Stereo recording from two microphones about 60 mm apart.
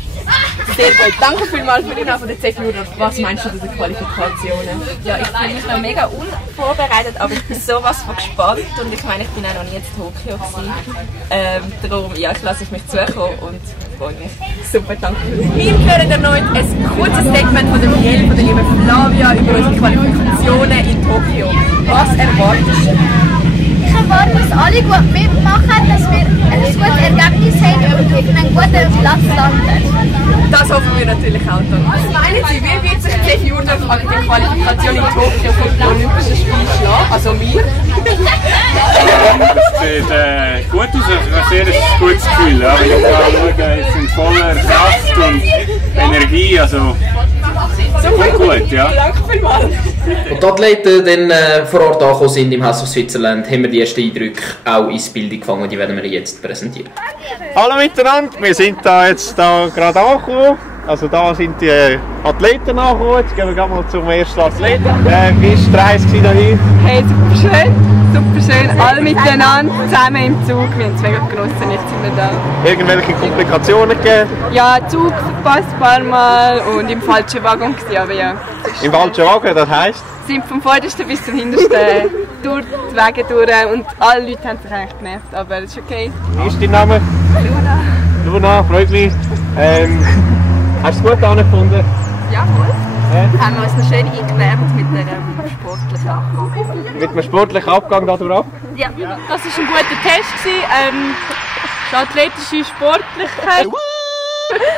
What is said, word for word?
Sehr gut, danke vielmals für die Namen von der C vier. Was meinst du zu den Qualifikationen? Ja, ich fühle mich noch mega unvorbereitet, aber ich bin sowas von gespannt und ich meine, ich bin auch noch nie in Tokio gewesen. Ähm, darum ja, ich lasse mich zukommen und freue mich. Super, danke. Wir hören erneut ein kurzes Statement von der Miel, von der lieben Flavia über unsere Qualifikationen in Tokio. Was erwartest du? Ich erwarte, dass alle gut mitmachen, dass wir ein gutes Ergebnis haben und gegen einen guten Platz landen. Das hoffen wir natürlich auch. Was meinen Sie, wie wird sich C vier an die Qualifikation in Tokio für die Olympischen Spiele schlagen? Also wir? Es sieht äh, gut aus, also ein sehr gutes Gefühl. Ja. Wenn ich da schaue, es sind voller Kraft und Energie. Also super gut, ja. Danke vielmals. Und die Athleten dann äh, vor Ort angekommen sind im House of Switzerland, haben wir die ersten Eindrücke auch ins Bild gefangen, die werden wir jetzt präsentieren. Hallo miteinander, wir sind da jetzt da gerade angekommen. Also da sind die Athleten angekommen. Jetzt gehen wir gerade mal zum ersten Athleten. Äh, wie war die Reise hier? Hey, super schön, super schön. Alle miteinander, zusammen im Zug. Wir haben es mega genossen, jetzt sind wir da. Irgendwelche Komplikationen gegeben? Ja, Zug verpasst ein paar Mal und im falschen Waggon gewesen, aber ja. Im falschen Waggon, das heisst? Wir sind vom vordersten bis zum hintersten durch die Wege durch und alle Leute haben sich eigentlich genervt, aber es ist okay. Wie ist dein Name? Luna. Luna, freut mich. Ähm, Hast du es gut angefunden? Ja, gut. Ja. Haben wir uns noch schön eingewärmt mit einem sportlichen Abgang. Mit einem sportlichen Abgang da durch ab? Ja, das war ein guter Test. Ähm, die athletische Sportlichkeit.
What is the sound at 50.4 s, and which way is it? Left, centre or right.
Speech, centre.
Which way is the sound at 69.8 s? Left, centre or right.
Centre.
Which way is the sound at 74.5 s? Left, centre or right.
Centre.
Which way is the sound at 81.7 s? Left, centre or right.
Centre.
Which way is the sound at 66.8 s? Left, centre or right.
Centre.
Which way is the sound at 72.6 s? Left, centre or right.
Centre.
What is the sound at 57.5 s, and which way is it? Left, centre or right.
Speech, centre.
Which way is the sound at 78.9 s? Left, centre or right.
Centre.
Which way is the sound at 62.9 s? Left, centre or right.
Centre.